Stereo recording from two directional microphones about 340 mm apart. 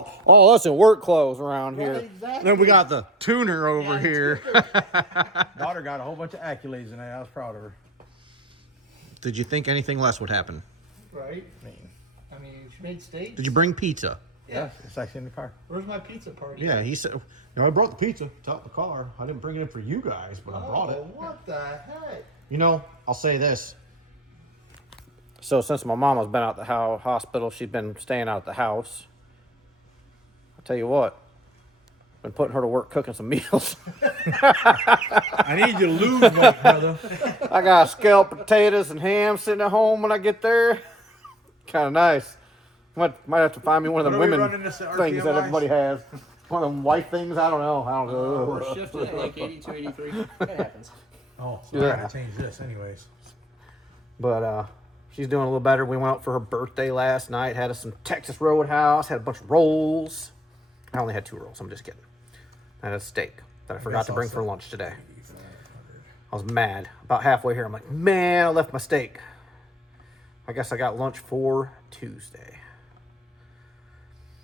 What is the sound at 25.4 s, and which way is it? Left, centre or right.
Speech, centre.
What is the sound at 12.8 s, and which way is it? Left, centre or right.
Speech, right.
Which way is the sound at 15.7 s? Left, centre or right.
Right.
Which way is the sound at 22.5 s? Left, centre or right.
Right.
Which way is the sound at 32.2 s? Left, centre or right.
Centre.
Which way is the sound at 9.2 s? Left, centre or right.
Centre.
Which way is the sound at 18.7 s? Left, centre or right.
Right.